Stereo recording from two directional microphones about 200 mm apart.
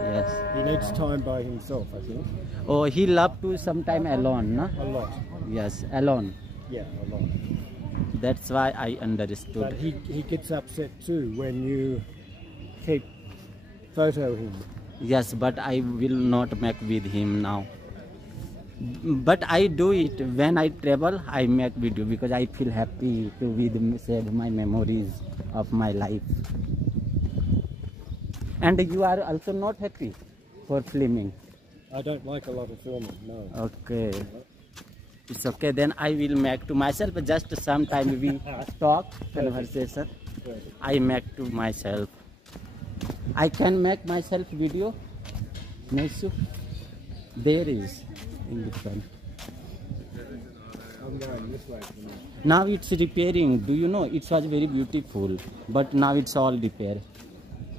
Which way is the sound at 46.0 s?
25° right (ahead or behind).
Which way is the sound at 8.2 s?
5° left (ahead or behind).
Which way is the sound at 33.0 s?
5° right (ahead or behind).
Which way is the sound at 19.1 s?
Centre (ahead or behind).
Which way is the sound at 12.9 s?
15° right (ahead or behind).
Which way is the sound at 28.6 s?
10° right (ahead or behind).